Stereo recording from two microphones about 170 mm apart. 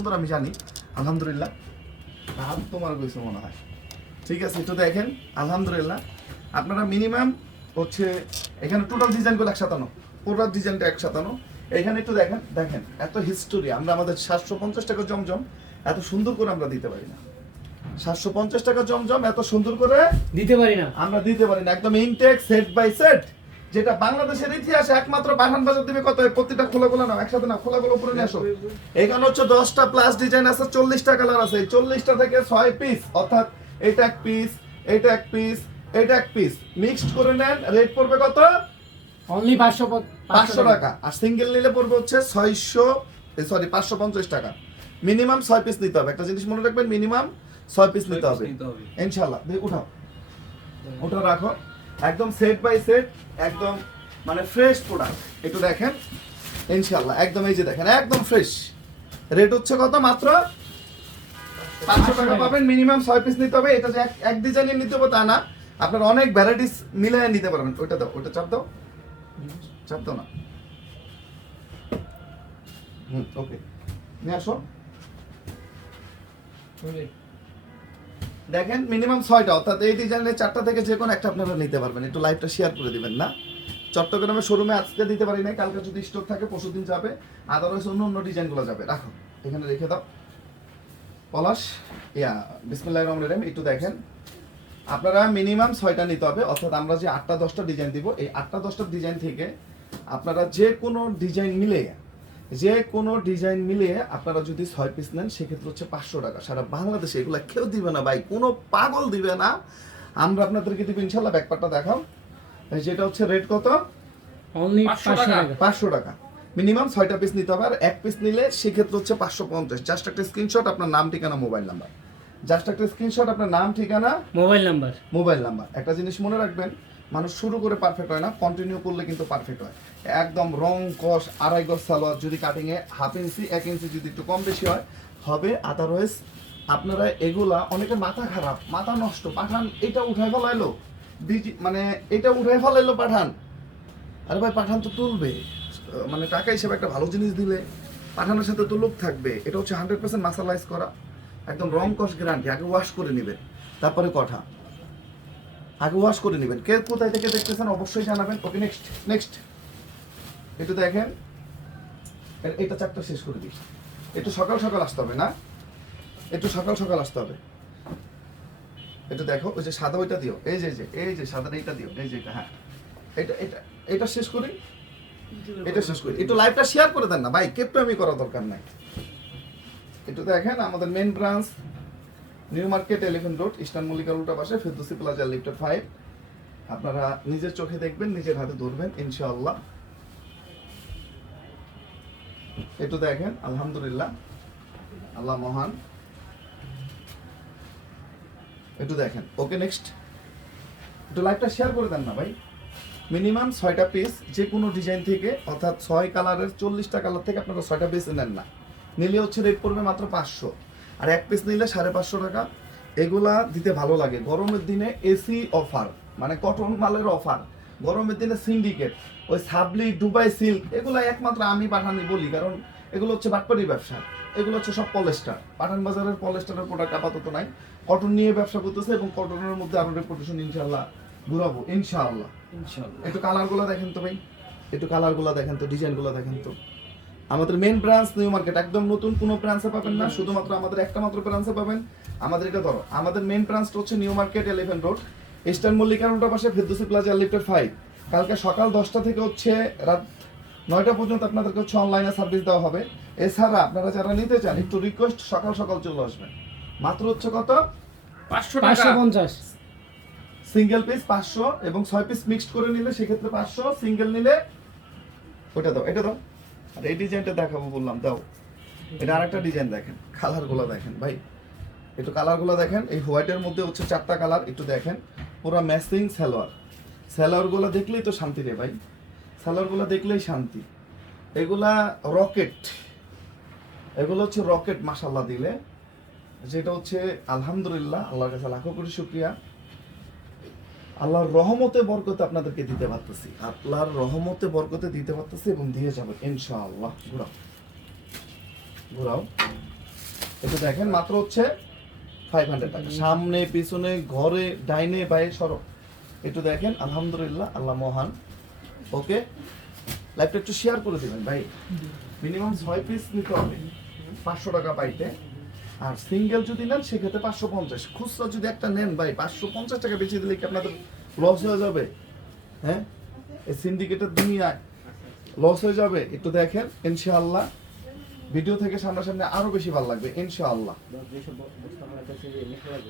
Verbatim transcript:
সুন্দর আমি জানি আলহামদুলিল্লাহ। হাত তোমার কইছে মনে হয়, ঠিক আছে। একটু দেখেন আলহামদুলিল্লাহ। আপনারা মিনিমাম হচ্ছে এখানে টোটাল ডিজাইনগুলো একসাথে আনো, পুরো ডিজাইনটা একসাথে আনো। এখানে একটু দেখেন, দেখেন এত হিস্টোরি। আমরা আমাদের সাতশো পঞ্চাশ টাকা জমজম এত সুন্দর করে আমরা দিতে পারি না। সাতশো পঞ্চাশ টাকা জমজম এত সুন্দর করে দিতে পারি না, আমরা দিতে পারি না। একদম ইনটেক সেট বাই সেট, যেটা বাংলাদেশের ইতিহাসে একমাত্র পাঠান বাজার দিবে কত, প্রতিটা খোলা খোলা নাও একসাথে না, খোলা খোলা উপরে নিয়ে আসো। এখানে হচ্ছে দশটা প্লাস ডিজাইন আছে, চল্লিশটা কালার আছে। চল্লিশটা থেকে ছয় পিস, অর্থাৎ এটা এক পিস, এটা এক পিস, এটা এক পিস মিক্সড করে নেন। রেট পড়বে কত? অনলি পাঁচশো টাকা। আর সিঙ্গেল নিলে পড়বে হচ্ছে ছয়শো সরি পাঁচশো পঞ্চাশ টাকা। মিনিমাম ছয় পিস নিতে হবে। একটা জিনিস মনে রাখবেন, মিনিমাম ছয় পিস নিতে হবে ইনশাআল্লাহ। উঠাও, উঠাও, রাখো। একদম সেট বাই সেট, একদম মানে ফ্রেশ প্রোডাক্ট। একটু দেখেন ইনশাআল্লাহ, একদম এই যে দেখেন একদম ফ্রেশ। রেট হচ্ছে কত? মাত্র পাঁচশো টাকা পাবেন। মিনিমাম ছয় পিস নিতে হবে। এটা যে এক ডিজাইনের নিতে হবে তা না, আপনারা অনেক ভ্যারাইটিস মিলিয়ে নিতে পারবেন। ওইটা দাও, ওইটা চাপ দাও, চাপ দাও না। হুম, ওকে, নিয়ে আসো। দেখেন মিনিমাম ছয়টা, অর্থাৎ এই ডিজাইনের চারটা থেকে যে কোনো একটা আপনারা নিতে পারবেন। একটু লাইভটা শেয়ার করে দিবেন না। চট্টগ্রামের শোরুমে আজকে দিতে পারি নাই, কালকে যদি স্টক থাকে পরশু দিন যাবে। আদারওয়াইজ অন্য অন্য ডিজাইনগুলো যাবে। রাখো, এখানে রেখে দাও। পলাশ ইয়া বিসমিল্লাহির রহমানির রহিম। একটু দেখেন, আপনারা মিনিমাম ছয়টা নিতে হবে। অর্থাৎ আমরা যে আটটা দশটা ডিজাইন দিব, এই আটটা দশটা ডিজাইন থেকে আপনারা যে কোনো ডিজাইন মিলে যে কোনো ডিজাইন মিলিয়ে আপনারা যদি ছয় পিস নেন সেক্ষেত্রে হচ্ছে পাঁচশো টাকা। সারা বাংলাদেশে এগুলো কেউ দিবে না ভাই, কোনো পাগল দিবে না। আমরা আপনাদেরকে দিব ইনশাল্লাহ। ব্যাকপার্টটা দেখাও, যেটা হচ্ছে রেট কত? অনলি পাঁচশো টাকা। মিনিমাম ছয়টা পিস নিতে হবে। আর এক পিস নিলে সেক্ষেত্রে হচ্ছে পাঁচশো পঞ্চাশ। জাস্ট একটা স্ক্রিনশট, আপনার নাম ঠিকানা মোবাইল নাম্বার। জাস্ট একটা স্ক্রিনশট, আপনার নাম ঠিকানা মোবাইল নাম্বার মোবাইল নাম্বার একটা জিনিস মনে রাখবেন, মানুষ শুরু করে পারফেক্ট হয় না, কন্টিনিউ করলে কিন্তু পারফেক্ট হয়। একদম রং কস আড়াই গজ সালোয়ার যদি কাটিংয়ে হাফ ইঞ্চি এক ইঞ্চি যদি একটু কম বেশি হয় হবে। আদারওয়াইজ আপনারা এগুলা অনেকে মাথা খারাপ, মাথা নষ্ট, পাঠান এটা উঠায় ফেলাইলো, মানে এটা উঠায় ফেলাইলো পাঠান। আরে ভাই পাঠান তো তুলবে, মানে টাকা হিসেবে একটা ভালো জিনিস দিলে পাঠানোর সাথে তো লোক থাকবে। এটা হচ্ছে হান্ড্রেড পার্সেন্ট মাসালাইজ করা, একদম রং কস গ্যারান্টি। আগে ওয়াশ করে নেবেন, তারপরে কথা আগে ওয়াশ করে নেবেন। কে কোথায় থেকে দেখতেছেন অবশ্যই জানাবেন। ওকে, নেক্সট নেক্সট একটু দেখেন, এটা চারটা শেষ করে দিই। একটু সকাল সকাল আসতে হবে না, একটু সকাল সকাল আসতে হবে। একটু দেখো, ওই যে সাদা ওইটা দিও, এই যে এই যে সাদা এইটা দিও, এই যে এটা, হ্যাঁ এটা এটা এটা শেষ করি, এটা শেষ করি। একটু লাইভটা শেয়ার করে দেন না ভাই, কেপটা আমি করা দরকার নাই। একটু দেখেন আমাদের main branch new market elephant road eastern মল্লিকার উল্টা পাশে ফেরদৌসি প্লাজা লিফটেড ফাইভ। আপনারা নিজের চোখে দেখবেন, নিজের হাতে ধরবেন ইনশাআল্লাহ। একটু দেখেন, আলহামদুলিল্লাহ, আল্লাহ মহান। একটু দেখেন। ওকে, নেক্সট। একটু লাইভটা শেয়ার করে দেন না ভাই। মিনিমাম ছয়টা পিস যে কোনো ডিজাইন থেকে, অর্থাৎ ছয় কালারের চল্লিশটা কালার থেকে আপনারা ছয়টা পিস নেন না, নিলে হচ্ছে রেট পড়বে মাত্র পাঁচশো, আর এক পিস নিলে সাড়ে পাঁচশো টাকা। এগুলা দিতে ভালো লাগে গরমের দিনে, এসি অফার, মানে কটন মালের অফার, গরমের দিনে সিন্ডিকেট, ওই সাবলি, দুবাই সিল্ক, এগুলো একমাত্র আমি পাঠানি বলি, কারণ এগুলো হচ্ছে বাটপারি ব্যবসা, এগুলো হচ্ছে সব পলেস্টার। পাঠান বাজারের পলেস্টারের প্রোডাক্ট আপাতত নাই, কটন নিয়ে ব্যবসা করতেছে, এবং কটনের মধ্যে আরো রেপুটেশন ইনশাআল্লাহ ঘুরাবো ইনশাআল্লাহ ইনশাআল্লাহ। একটু কালারগুলো দেখেন তো ভাই, একটু কালারগুলো দেখেন তো, ডিজাইনগুলো দেখেন তো। আমাদের মেইন ব্রাঞ্চ নিউ মার্কেট, একদম নতুন কোনো ব্রাঞ্চে পাবেন না, শুধুমাত্র আমাদের একটা মাত্র ব্রাঞ্চে পাবেন। আমাদের এটা ধরো, আমাদের মেইন ব্রাঞ্চটা হচ্ছে new market elephant road eastern মল্লিকার উল্টা পাশে ফেরদৌসি প্লাজা লিফটেড ফাইভ। কালকে সকাল দশটা থেকে হচ্ছে রাত নয়টা পর্যন্ত আপনাদেরকে হচ্ছে অনলাইনে সার্ভিস দেওয়া হবে। এছাড়া আপনারা যারা নিতে চান একটু রিকোয়েস্ট, সকাল সকাল চলে আসবেন। মাত্র হচ্ছে কত? পাঁচশো পঞ্চাশ সিঙ্গেল পিস পাঁচশো, এবং ছয় পিস মিক্সড করে নিলে সেক্ষেত্রে পাঁচশো, সিঙ্গেল নিলে ওটা দাও, এটা দাও। আর এই ডিজাইনটা দেখাবো বললাম, দাও। এটা আরেকটা ডিজাইন দেখেন, কালারগুলো দেখেন ভাই, একটু কালারগুলো দেখেন। এই হোয়াইটের মধ্যে হচ্ছে চারটা কালার, একটু দেখেন। পুরো ম্যাচিং সালোয়ার, সালোয়ারগুলো দেখলেই তো শান্তি রে ভাই, সালোয়ারগুলো দেখলেই শান্তি। এগুলা রকেট, এগুলো হচ্ছে রকেট মাশাআল্লাহ দিলে, যেটা হচ্ছে আলহামদুলিল্লাহ, আল্লাহর কাছে লাখো কোটি শুকরিয়া। আল্লাহর রহমতে বরকতে আপনাদেরকে দিতে পারতেছি, আল্লাহর রহমতে বরকতে দিতে পারতেছি, এবং দিয়ে যাবেন ইনশাআল্লাহ। ঘুরাও ঘুরাও, একটু দেখেন। মাত্র হচ্ছে ফাইভ হান্ড্রেড টাকা, সামনে পিছনে ঘরে ডাইনে বাইরে সরব, একটু দেখেন। আলহামদুলিল্লাহ, আল্লাহ মহান। ওকে, লাইভটা একটু শেয়ার করে দেবেন ভাই। মিনিমাম ছয় পিস নিতে হবে পাঁচশো টাকা পাইতে, আর সিঙ্গেল যদি নেন সেক্ষেত্রে পাঁচশো পঞ্চাশ। খুচরা যদি একটা নেন ভাই, পাঁচশো পঞ্চাশ টাকা বেশি দিলে কি আপনাদের লস হয়ে যাবে? হ্যাঁ, এই সিন্ডিকেটের দুনিয়ায় লস হয়ে যাবে। একটু দেখেন ইনশাআল্লাহ, ভিডিও থেকে সামনাসামনি আরো বেশি ভালো লাগবে ইনশাআল্লাহ।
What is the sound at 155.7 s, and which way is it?
Speech, 30° left (ahead or behind).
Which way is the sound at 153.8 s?
30° left (ahead or behind).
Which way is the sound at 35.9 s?
30° left (ahead or behind).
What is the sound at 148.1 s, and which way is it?
A man's voice, 10° left (ahead or behind).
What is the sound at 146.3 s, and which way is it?
Speech, 20° left (ahead or behind).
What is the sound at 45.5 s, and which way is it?
Speech, 25° left (ahead or behind).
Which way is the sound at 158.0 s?
30° left (ahead or behind).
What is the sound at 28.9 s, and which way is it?
Speech, 30° left (ahead or behind).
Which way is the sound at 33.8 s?
25° left (ahead or behind).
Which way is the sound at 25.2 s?
15° left (ahead or behind).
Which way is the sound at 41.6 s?
20° left (ahead or behind).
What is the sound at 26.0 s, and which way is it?
Speech, centre (ahead or behind).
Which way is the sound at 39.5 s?
10° right (ahead or behind).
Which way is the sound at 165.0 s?
25° left (ahead or behind).